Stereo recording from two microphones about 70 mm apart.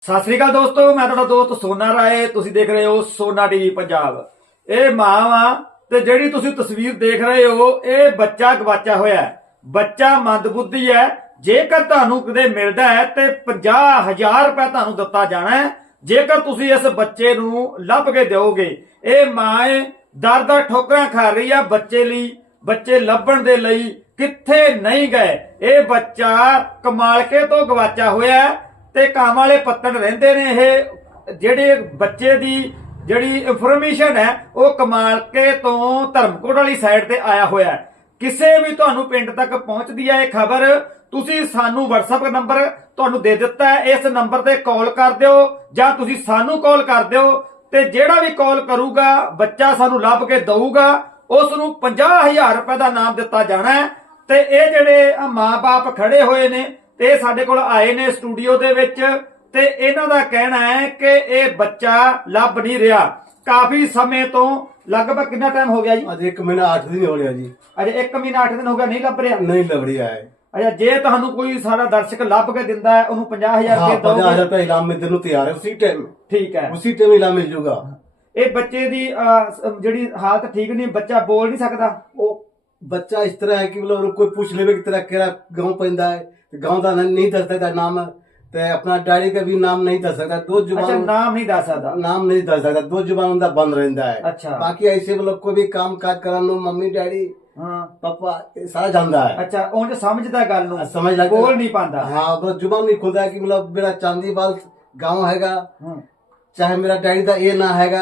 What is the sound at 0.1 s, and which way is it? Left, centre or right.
Speech, right.